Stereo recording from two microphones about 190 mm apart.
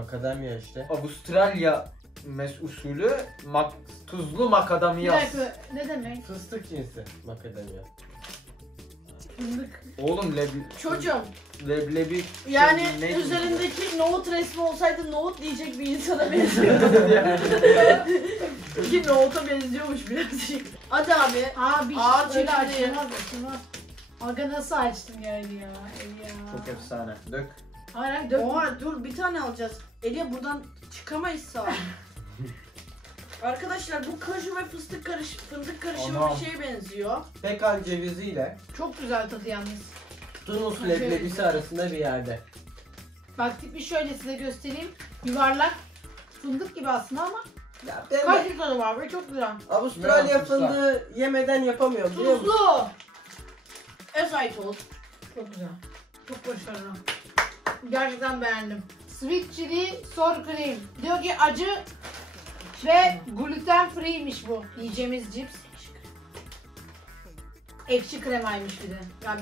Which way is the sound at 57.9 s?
5° right (ahead or behind).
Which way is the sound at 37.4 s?
15° right (ahead or behind).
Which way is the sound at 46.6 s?
5° right (ahead or behind).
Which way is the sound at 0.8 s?
Centre (ahead or behind).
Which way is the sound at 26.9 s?
5° left (ahead or behind).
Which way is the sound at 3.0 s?
5° left (ahead or behind).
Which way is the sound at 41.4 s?
10° right (ahead or behind).